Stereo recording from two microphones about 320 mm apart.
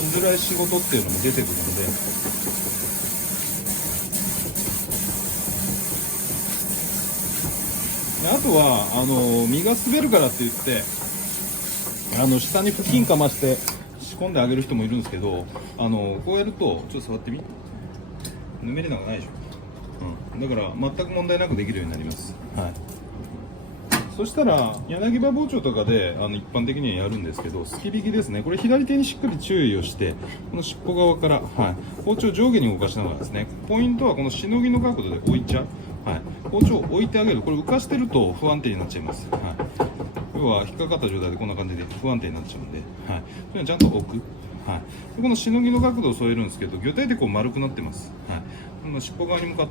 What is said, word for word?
ぐらい仕事っていうのも出てくるので、あとはあの身が滑るからって言ってあの下に布巾かまして仕込んであげる人もいるんですけど、あのこうやるとちょっと触ってみ、ぬめりなんかないでしょ、うん、だから全く問題なくできるようになります。はい、そしたら柳刃包丁とかであの一般的にはやるんですけど、すき引きですね。これ左手にしっかり注意をして、この尻尾側から、はい、包丁上下に動かしながらですね、ポイントはこのしのぎの角度で置いちゃう、はい、包丁を置いてあげる。これ浮かしてると不安定になっちゃいます。はい、要は引っかかった状態でこんな感じで不安定になっちゃうんで、はい、それはちゃんと置く。はい、でこのしのぎの角度を添えるんですけど、魚体でこう丸くなってます。はい、尻尾側に向かって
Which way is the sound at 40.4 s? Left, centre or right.
Left.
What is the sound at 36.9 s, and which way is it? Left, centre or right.
Speech, left.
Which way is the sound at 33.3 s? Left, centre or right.
Left.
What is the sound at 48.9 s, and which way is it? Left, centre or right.
Speech, left.